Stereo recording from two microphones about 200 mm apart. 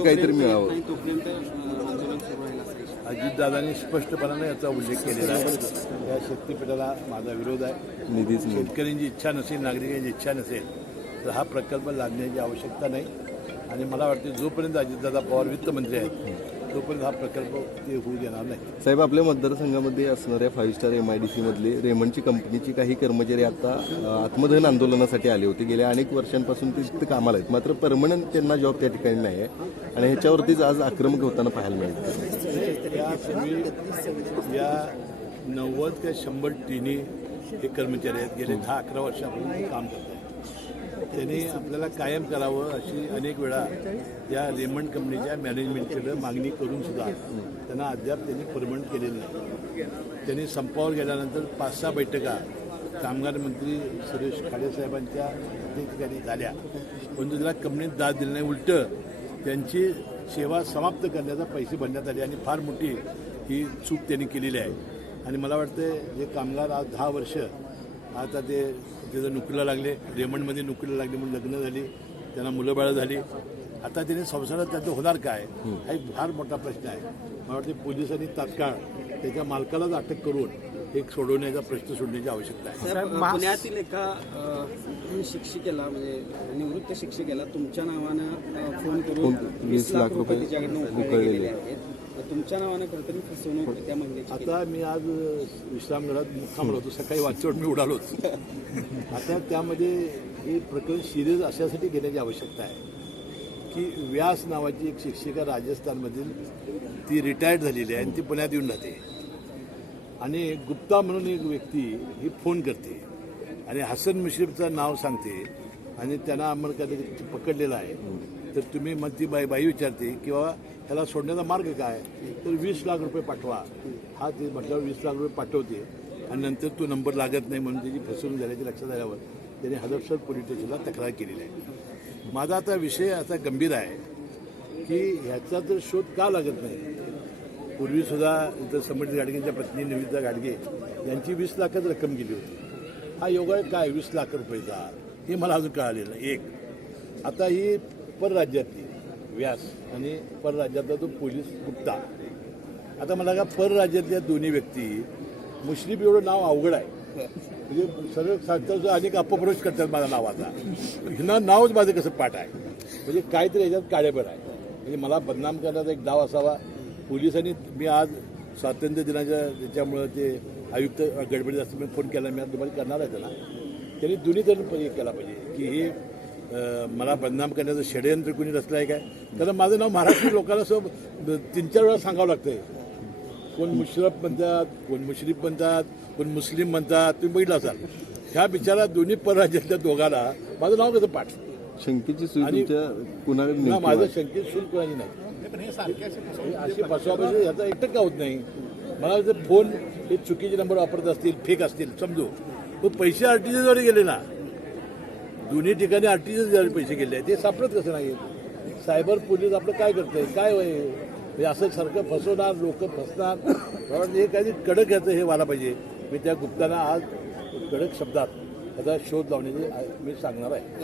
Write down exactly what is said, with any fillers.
काहीतरी मिळावं. अजितदादांनी स्पष्टपणाने याचा उल्लेख केलेला आहे. या शक्तीपीठाला माझा विरोध आहे. निधीच शेतकऱ्यांची इच्छा नसेल, नागरिकांची इच्छा नसेल तर हा प्रकल्प लागण्याची आवश्यकता नाही. आणि मला वाटते जोपर्यंत अजितदादा पवार वित्तमंत्री आहेत तोपर्यंत हा प्रकल्प ते होऊ देणार नाही. साहेब, आपल्या मतदारसंघामध्ये असणाऱ्या five star M I D सीमधले रेमंडची कंपनीची काही कर्मचारी आता आत्मदहन आंदोलनासाठी आले होते. गेल्या अनेक वर्षांपासून ते तिथे कामाला आहेत, मात्र परमनंट त्यांना जॉब त्या ठिकाणी नाही आहे आणि ह्याच्यावरतीच आज आक्रमक होताना पाहायला मिळतं. या नव्वद ते शंभर टीनी हे कर्मचारी आहेत, गेले दहा अकरा वर्षापासून काम करतात. त्यांनी आपल्याला कायम करावं अशी अनेक वेळा या रेमंड कंपनीच्या मॅनेजमेंटकडे मागणी करून सुद्धा त्यांना अद्याप त्यांनी परमनंट केलेलं नाही. त्यांनी संपावर गेल्यानंतर पाच सहा बैठका कामगार मंत्री सुरेश खाडेसाहेबांच्या ठिकाणी झाल्या, परंतु त्याला कंपनीत दाद दिली नाही. उलटं त्यांची सेवा समाप्त करण्याचा पैसे भरण्यात आले आणि फार मोठी ही चूक त्यांनी केलेली आहे. आणि मला वाटतं जे कामगार आज दहा वर्ष आता ते तिथं नोकरीला लागले, रेमंडमध्ये नोकरीला लागले म्हणून लग्न झाली, त्यांना मुलं बाळं झाली. आता त्यांनी संसारात त्याचं होणार काय हा एक फार मोठा प्रश्न आहे. मला वाटते पोलिसांनी तात्काळ त्याच्या मालकालाच अटक करून एक सोडवण्याचा प्रश्न सोडण्याची आवश्यकता आहे. पुण्यातील एका शिक्षिकेला म्हणजे निवृत्त शिक्षिकेला तुमच्या नावानं फोन करून वीस लाख रुपये तिच्याकडनं उकळलेले आहेत. तुमच्या नावानं कुठेतरी फसवणूक त्या महिन्याची. आता मी आज विश्रामगृहात मुक्काम होतो, सकाळी वाचवड मी उडालोच. आता त्यामध्ये हे प्रकरण सिरियस अशासाठी घेण्याची आवश्यकता आहे की व्यास नावाची एक शिक्षिका राजस्थानमधील ती रिटायर्ड झालेली आहे आणि ती पुण्यात येऊन राहते. आणि गुप्ता म्हणून एक व्यक्ती ही फोन करते आणि हसन मुश्रीफचं नाव सांगते आणि त्यांना आम्हाला कधी पकडलेलं आहे. तर तुम्ही मग ती बाई बाई विचारते किंवा त्याला सोडण्याचा मार्ग काय, तर वीस लाख रुपये पाठवा. हा ते म्हटल्यावर वीस लाख रुपये पाठवते आणि नंतर तो नंबर लागत नाही म्हणून त्याची फसवणूक झाल्याची लक्षात आल्यावर त्याने हडपसर पोलीस स्टेशनला तक्रार केलेली आहे. माझा आता विषय असा गंभीर आहे की ह्याचा तर शोध का लागत नाही. पूर्वीसुद्धा इथं समर्थ गाडगेंच्या पत्नी निविदा गाडगे यांची वीस लाखात रक्कम गेली होती. हा योगा काय वीस लाख रुपयेचा हे मला अजून कळालेलं. एक आता ही परराज्यातली व्यास आणि परराज्यातला तो पोलीस गुप्ता. आता मला का परराज्यातल्या दोन्ही व्यक्ती मुश्रीफ एवढं नाव अवघड आहे म्हणजे सरळ सांगतात अनेक अपप्रवेश करतात माझ्या नावाचा. हिनं नावच माझं कसं पाठ आहे म्हणजे काहीतरी याच्यात काळेबड आहे. म्हणजे मला बदनाम करण्याचा एक डाव असावा. पोलिसांनी मी आज स्वातंत्र्य दिनाच्या त्याच्यामुळं ते आयुक्त गडबडीत असताना फोन केला. मी आज दुपारी करणार आहे त्याला. त्यांनी दोन्ही तरी केला पाहिजे की हे मला बदनाम करण्याचं षडयंत्र कोणी रचलं आहे काय. कारण माझं नाव महाराष्ट्रीय लोकांना सब तीन चार वेळा सांगावं लागतंय. कोण मुशरफ म्हणतात, कोण मुश्रीफ म्हणतात, कोण मुस्लिम म्हणतात. तुम्ही बघितलं असाल ह्या बिचारा दोन्ही परराज्यातल्या दोघांना माझं नाव कसं पाठ. शंकेची कुणाला माझं शंकेत सूर कुणाची नाही. असे फसवापासून याचा एक टक्का होत नाही. मला जर फोन हे चुकीचे नंबर वापरत असतील, फेक असतील समजू, तो पैसे आरटीजीद्वारे गेले ना. दोन्ही ठिकाणी आरटीजीद्वारे पैसे गेले आहेत ते सापडत कसं नाही. सायबर पोलीस आपलं काय करतंय काय म्हणजे असं सारखं फसवणार, लोक फसणार. हे काही कडक याचं हे व्हायला पाहिजे. मी त्या गुप्तांना आज कडक शब्दात त्याचा शोध लावण्याचे मी सांगणार आहे.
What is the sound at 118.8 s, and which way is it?
A man's voice, 5° left (ahead or behind).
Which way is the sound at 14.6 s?
5° left (ahead or behind).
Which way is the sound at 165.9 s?
5° left (ahead or behind).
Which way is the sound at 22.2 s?
40° left (ahead or behind).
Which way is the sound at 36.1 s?
5° left (ahead or behind).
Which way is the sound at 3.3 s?
5° left (ahead or behind).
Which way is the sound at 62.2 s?
Centre (ahead or behind).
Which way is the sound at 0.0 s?
45° left (ahead or behind).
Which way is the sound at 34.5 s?
Centre (ahead or behind).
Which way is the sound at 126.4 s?
Centre (ahead or behind).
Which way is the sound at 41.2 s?
Centre (ahead or behind).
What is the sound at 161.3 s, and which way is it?
A man's voice, 5° left (ahead or behind).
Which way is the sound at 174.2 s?
Centre (ahead or behind).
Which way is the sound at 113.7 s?
5° left (ahead or behind).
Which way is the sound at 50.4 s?
5° left (ahead or behind).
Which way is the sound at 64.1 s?
5° left (ahead or behind).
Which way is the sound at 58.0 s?
5° left (ahead or behind).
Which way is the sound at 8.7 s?
5° left (ahead or behind).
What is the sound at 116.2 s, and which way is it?
A man's voice, centre (ahead or behind).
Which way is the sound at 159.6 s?
5° left (ahead or behind).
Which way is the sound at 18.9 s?
40° left (ahead or behind).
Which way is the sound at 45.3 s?
10° left (ahead or behind).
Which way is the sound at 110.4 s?
Centre (ahead or behind).